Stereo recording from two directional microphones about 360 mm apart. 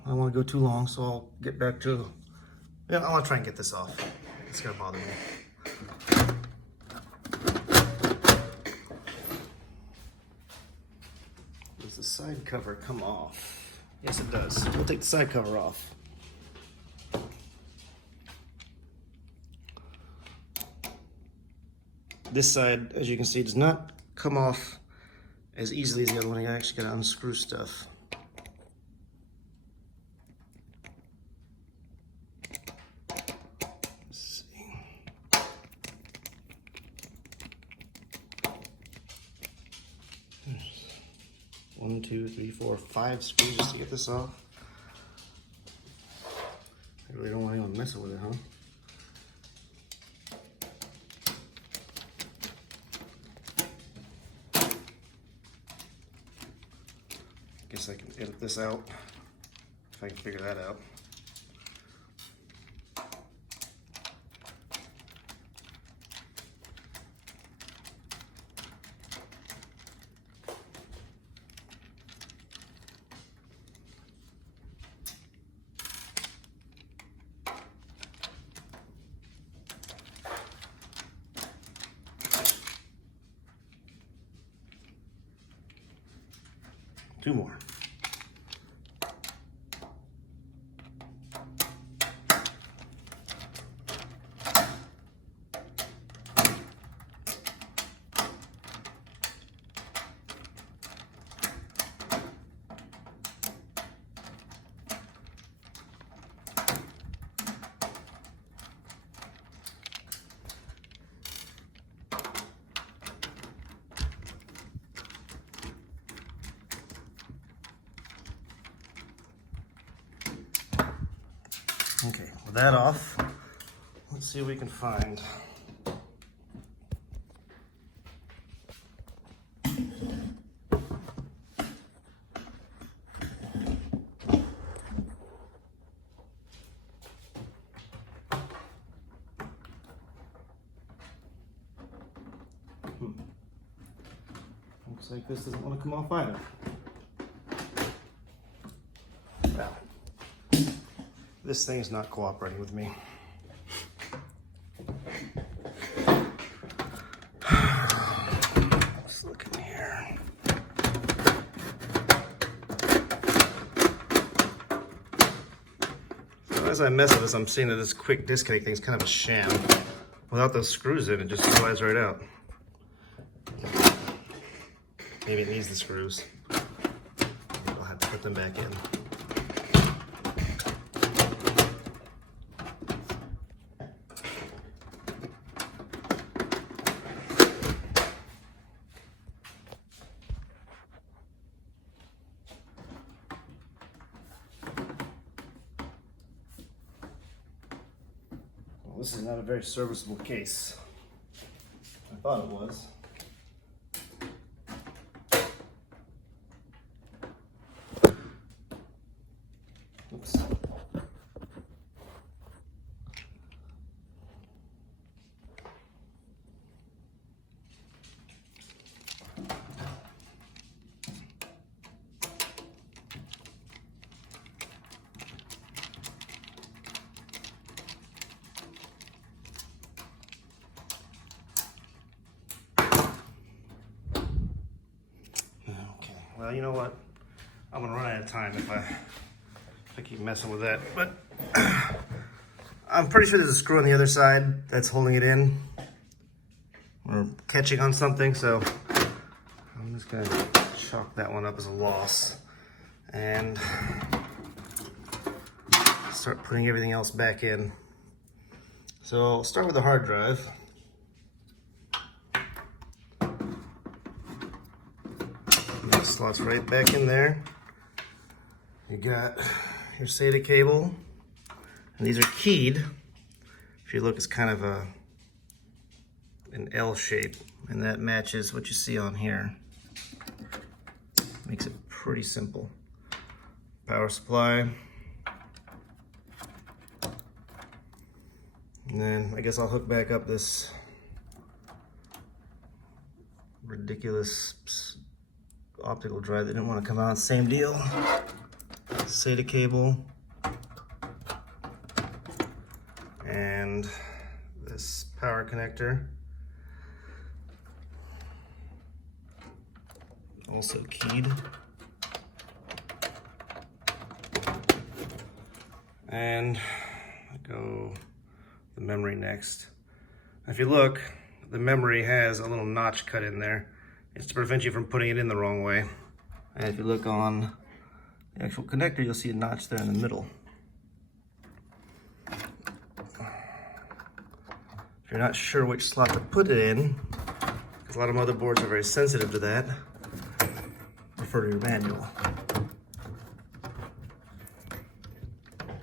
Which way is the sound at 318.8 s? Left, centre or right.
Centre.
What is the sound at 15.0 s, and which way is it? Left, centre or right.
Speech, right.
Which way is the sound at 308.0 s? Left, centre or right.
Centre.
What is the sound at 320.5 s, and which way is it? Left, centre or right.
Speech, centre.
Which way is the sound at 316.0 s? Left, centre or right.
Centre.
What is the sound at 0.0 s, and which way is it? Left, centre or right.
Speech, centre.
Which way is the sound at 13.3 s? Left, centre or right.
Right.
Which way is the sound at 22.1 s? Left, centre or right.
Centre.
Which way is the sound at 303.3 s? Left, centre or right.
Centre.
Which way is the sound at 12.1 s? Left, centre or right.
Centre.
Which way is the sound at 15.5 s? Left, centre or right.
Right.